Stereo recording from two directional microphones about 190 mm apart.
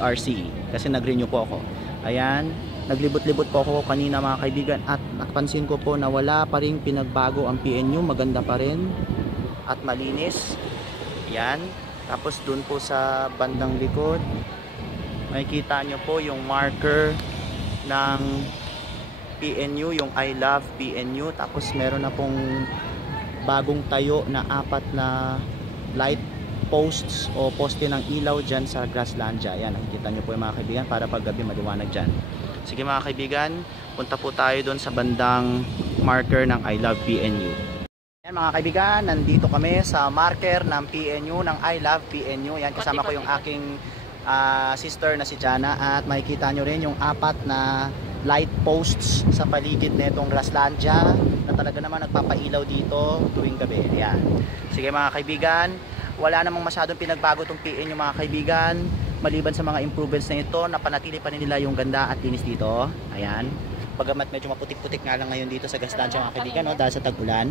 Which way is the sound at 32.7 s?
Centre (ahead or behind).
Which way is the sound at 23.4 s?
25° right (ahead or behind).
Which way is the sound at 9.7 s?
15° right (ahead or behind).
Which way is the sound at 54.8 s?
5° right (ahead or behind).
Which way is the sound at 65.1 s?
45° right (ahead or behind).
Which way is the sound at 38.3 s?
15° right (ahead or behind).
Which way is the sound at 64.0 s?
20° right (ahead or behind).